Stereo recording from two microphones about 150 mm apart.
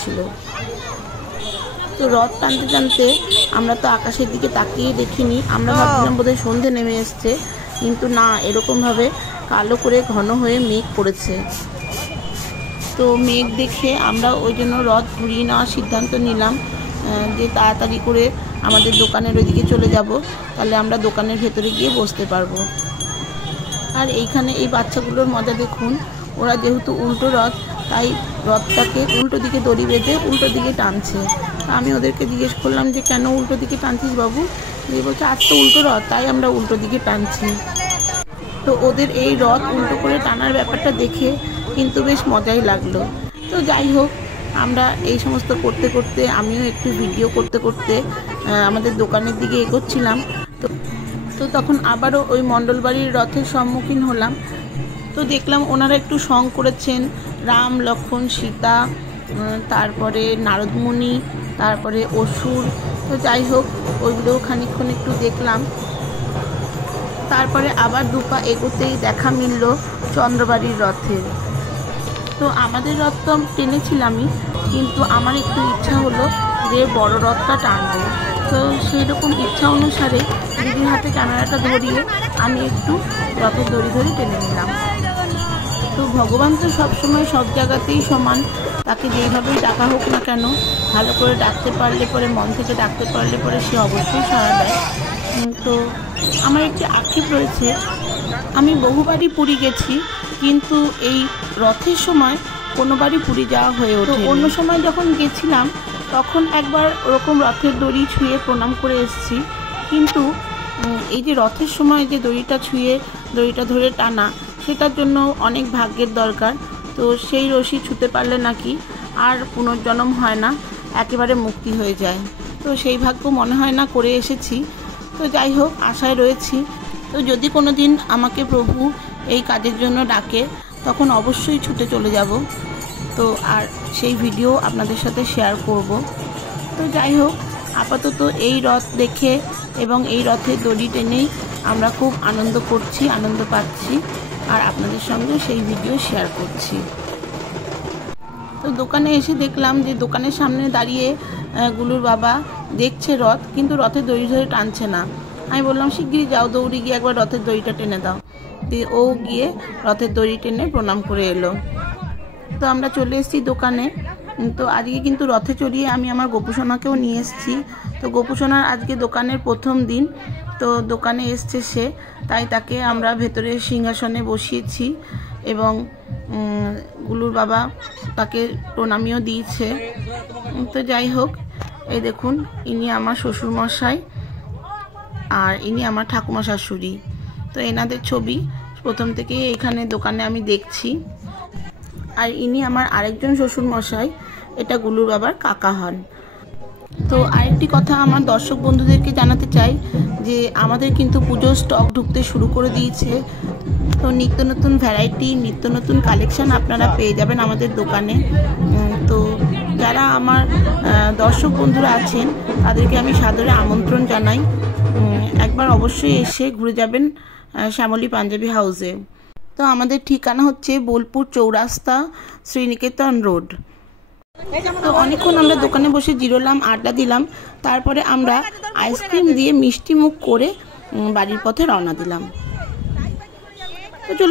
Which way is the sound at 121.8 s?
55° left (ahead or behind).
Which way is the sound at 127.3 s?
85° left.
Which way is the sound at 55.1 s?
50° left (ahead or behind).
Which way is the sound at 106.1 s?
45° left (ahead or behind).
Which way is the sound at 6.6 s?
30° left (ahead or behind).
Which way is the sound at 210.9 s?
35° left (ahead or behind).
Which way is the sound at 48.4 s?
40° left (ahead or behind).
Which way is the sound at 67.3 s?
40° left (ahead or behind).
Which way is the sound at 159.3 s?
45° left (ahead or behind).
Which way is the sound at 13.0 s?
55° left (ahead or behind).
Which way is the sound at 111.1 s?
55° left (ahead or behind).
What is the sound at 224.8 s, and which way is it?
A man's voice, 65° left (ahead or behind).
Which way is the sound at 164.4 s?
35° left (ahead or behind).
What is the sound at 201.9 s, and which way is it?
Speech, 55° left (ahead or behind).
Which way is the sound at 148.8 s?
45° left (ahead or behind).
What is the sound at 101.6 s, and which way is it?
Speech, 65° left (ahead or behind).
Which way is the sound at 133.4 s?
65° left (ahead or behind).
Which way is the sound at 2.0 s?
45° left (ahead or behind).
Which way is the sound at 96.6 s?
45° left (ahead or behind).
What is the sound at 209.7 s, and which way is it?
A woman's voice, 40° left (ahead or behind).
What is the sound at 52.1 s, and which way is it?
Speech, 35° left (ahead or behind).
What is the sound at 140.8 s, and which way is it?
Speech, 55° left (ahead or behind).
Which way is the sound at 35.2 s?
45° left (ahead or behind).